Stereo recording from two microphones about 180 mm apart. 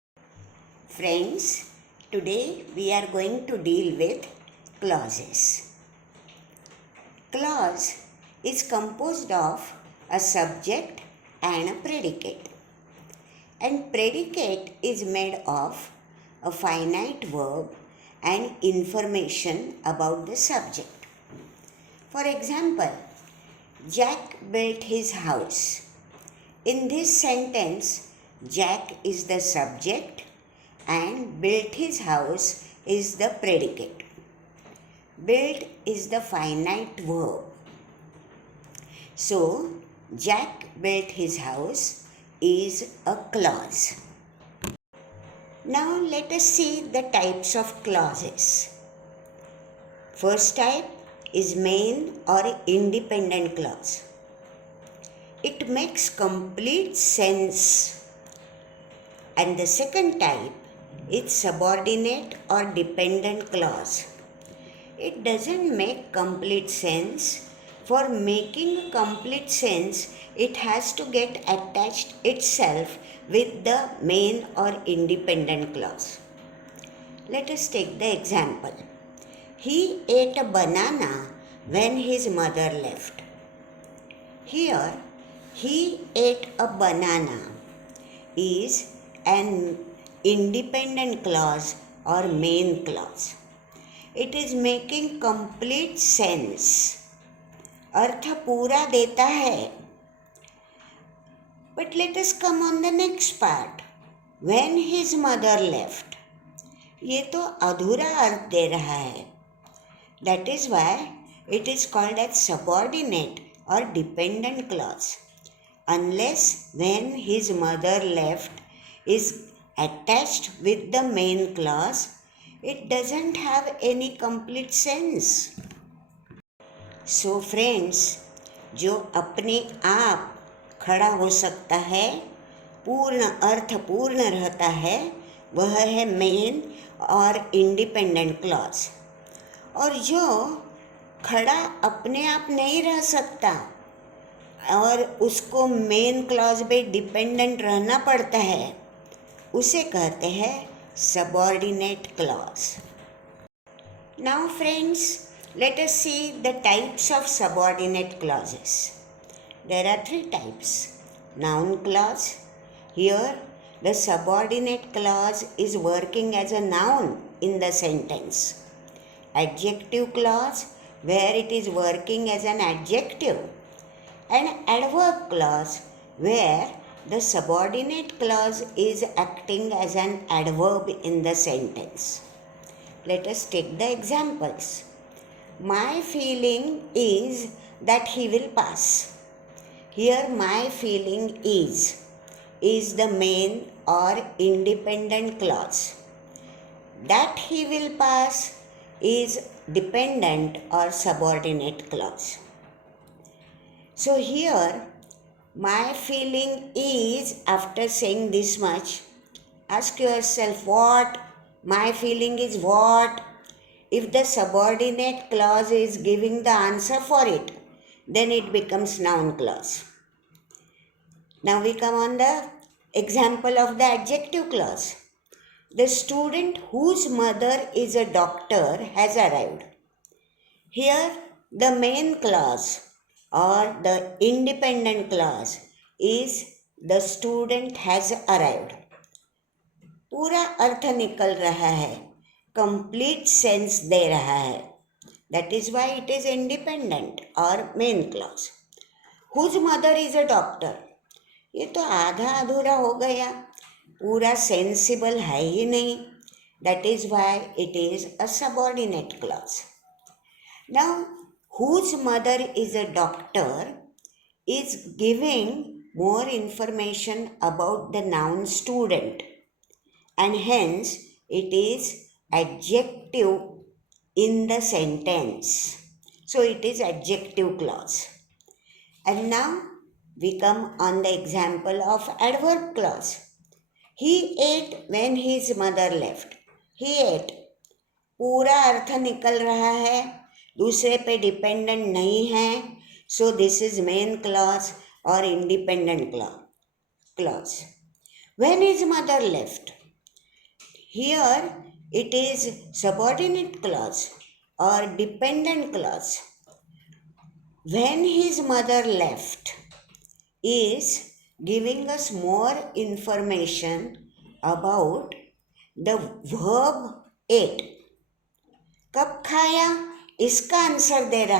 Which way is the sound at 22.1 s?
50° right (ahead or behind).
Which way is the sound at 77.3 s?
45° right (ahead or behind).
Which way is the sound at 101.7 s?
40° right (ahead or behind).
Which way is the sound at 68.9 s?
40° right (ahead or behind).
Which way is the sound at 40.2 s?
50° right (ahead or behind).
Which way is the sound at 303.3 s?
40° right (ahead or behind).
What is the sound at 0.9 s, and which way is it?
A woman's voice, 50° right (ahead or behind).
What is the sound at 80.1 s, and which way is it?
A woman's voice, 40° right (ahead or behind).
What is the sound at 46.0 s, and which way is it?
A woman's voice, 45° right (ahead or behind).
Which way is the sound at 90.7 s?
40° right (ahead or behind).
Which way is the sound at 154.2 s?
45° right (ahead or behind).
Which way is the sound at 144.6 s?
50° right (ahead or behind).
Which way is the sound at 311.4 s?
45° right (ahead or behind).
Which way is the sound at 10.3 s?
50° right (ahead or behind).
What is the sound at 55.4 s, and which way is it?
A woman's voice, 40° right (ahead or behind).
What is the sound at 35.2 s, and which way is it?
A woman's voice, 45° right (ahead or behind).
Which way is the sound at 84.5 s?
45° right (ahead or behind).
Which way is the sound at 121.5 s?
40° right (ahead or behind).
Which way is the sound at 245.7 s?
40° right (ahead or behind).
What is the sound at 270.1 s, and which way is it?
A woman's voice, 40° right (ahead or behind).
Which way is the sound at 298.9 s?
40° right (ahead or behind).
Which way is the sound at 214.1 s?
45° right (ahead or behind).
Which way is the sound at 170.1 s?
45° right (ahead or behind).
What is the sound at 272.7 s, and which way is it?
A woman's voice, 45° right (ahead or behind).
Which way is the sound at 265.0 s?
45° right (ahead or behind).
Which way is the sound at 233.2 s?
40° right (ahead or behind).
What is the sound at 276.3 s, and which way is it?
A woman's voice, 45° right (ahead or behind).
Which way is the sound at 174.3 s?
45° right (ahead or behind).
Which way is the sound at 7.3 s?
45° right (ahead or behind).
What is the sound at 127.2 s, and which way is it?
Speech, 50° right (ahead or behind).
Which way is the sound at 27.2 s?
50° right (ahead or behind).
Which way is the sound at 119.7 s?
40° right (ahead or behind).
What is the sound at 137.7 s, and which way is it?
A woman's voice, 45° right (ahead or behind).